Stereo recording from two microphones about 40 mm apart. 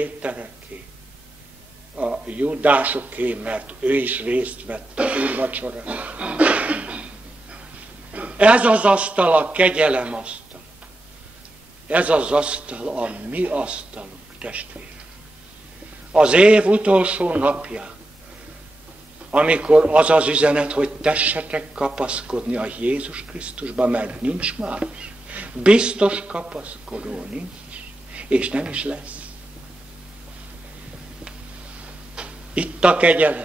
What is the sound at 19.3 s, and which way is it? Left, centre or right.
Speech, right.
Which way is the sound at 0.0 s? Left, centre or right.
Right.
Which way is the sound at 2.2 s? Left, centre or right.
Right.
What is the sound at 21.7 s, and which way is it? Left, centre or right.
A man's voice, right.